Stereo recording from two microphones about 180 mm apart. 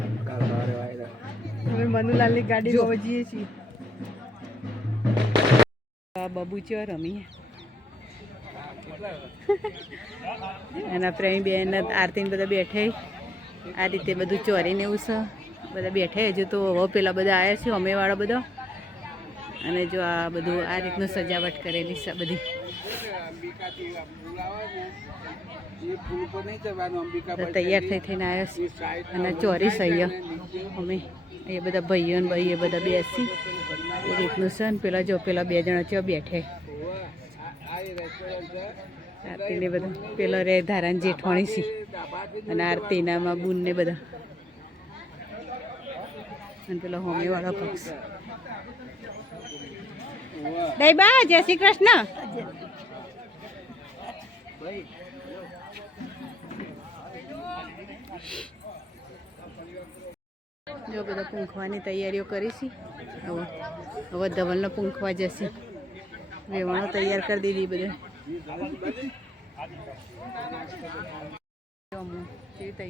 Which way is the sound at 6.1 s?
Centre (ahead or behind).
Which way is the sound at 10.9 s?
15° right (ahead or behind).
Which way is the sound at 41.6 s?
30° left (ahead or behind).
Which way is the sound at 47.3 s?
15° right (ahead or behind).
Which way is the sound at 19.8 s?
10° right (ahead or behind).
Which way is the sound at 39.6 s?
Centre (ahead or behind).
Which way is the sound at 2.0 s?
10° left (ahead or behind).